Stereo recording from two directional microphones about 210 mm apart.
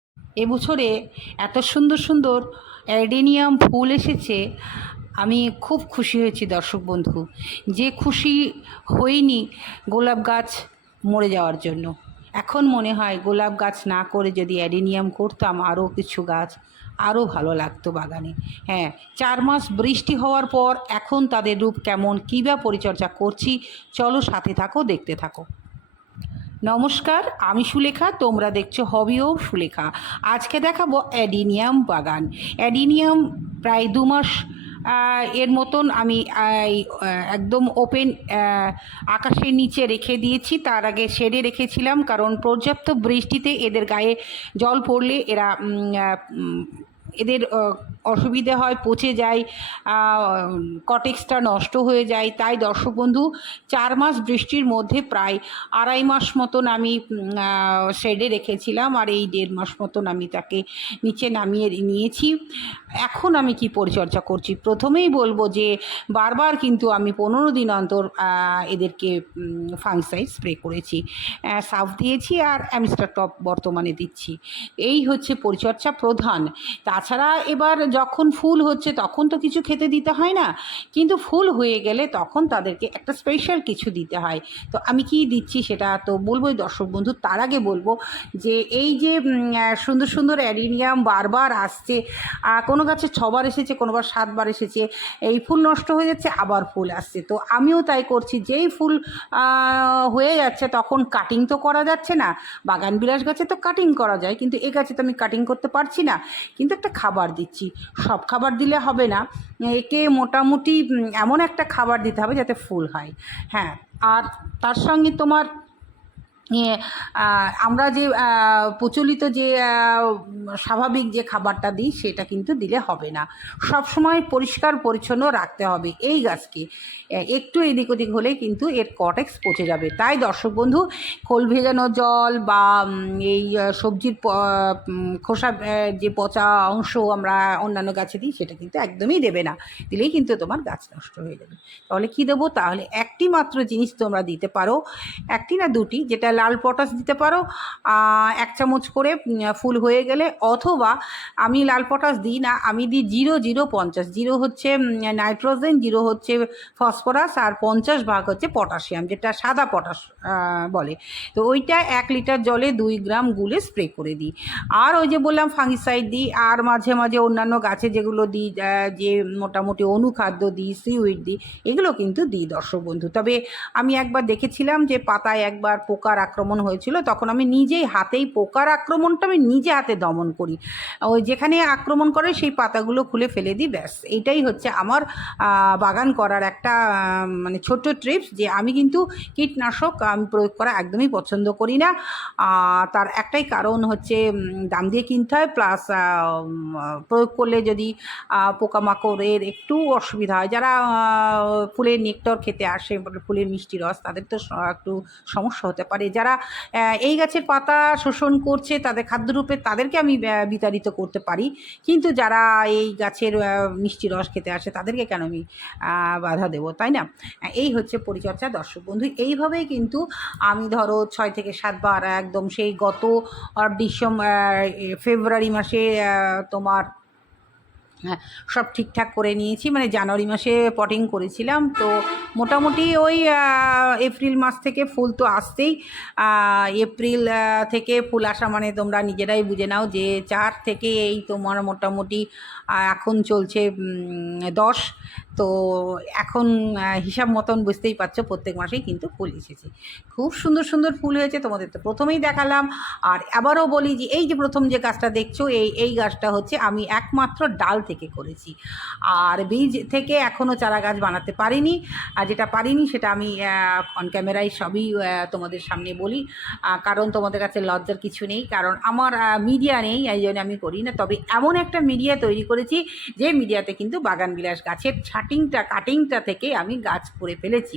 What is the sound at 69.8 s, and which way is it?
A woman's voice, 30° right (ahead or behind).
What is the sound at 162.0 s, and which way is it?
A woman's voice, centre (ahead or behind).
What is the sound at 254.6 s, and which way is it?
A woman's voice, centre (ahead or behind).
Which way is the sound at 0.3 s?
30° right (ahead or behind).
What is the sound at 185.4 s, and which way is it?
Speech, 5° right (ahead or behind).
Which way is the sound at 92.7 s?
10° right (ahead or behind).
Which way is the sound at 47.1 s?
35° right (ahead or behind).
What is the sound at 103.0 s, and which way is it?
Speech, 25° right (ahead or behind).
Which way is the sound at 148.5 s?
10° right (ahead or behind).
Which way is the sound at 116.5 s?
20° right (ahead or behind).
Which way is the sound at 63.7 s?
30° right (ahead or behind).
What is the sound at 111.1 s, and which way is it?
Speech, 10° right (ahead or behind).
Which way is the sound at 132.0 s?
15° right (ahead or behind).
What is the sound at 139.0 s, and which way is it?
Speech, 15° right (ahead or behind).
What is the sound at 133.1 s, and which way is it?
A woman's voice, 10° right (ahead or behind).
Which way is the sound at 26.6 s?
35° right (ahead or behind).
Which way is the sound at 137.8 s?
25° right (ahead or behind).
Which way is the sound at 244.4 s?
5° right (ahead or behind).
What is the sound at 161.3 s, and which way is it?
Speech, 5° left (ahead or behind).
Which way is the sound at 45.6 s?
20° right (ahead or behind).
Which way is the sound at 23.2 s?
35° right (ahead or behind).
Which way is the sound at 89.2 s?
5° right (ahead or behind).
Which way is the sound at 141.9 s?
5° right (ahead or behind).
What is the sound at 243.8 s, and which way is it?
Speech, 10° left (ahead or behind).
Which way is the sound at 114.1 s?
20° right (ahead or behind).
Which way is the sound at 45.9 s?
35° right (ahead or behind).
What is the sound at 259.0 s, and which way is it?
A woman's voice, 5° right (ahead or behind).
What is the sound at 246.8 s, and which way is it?
Speech, 5° right (ahead or behind).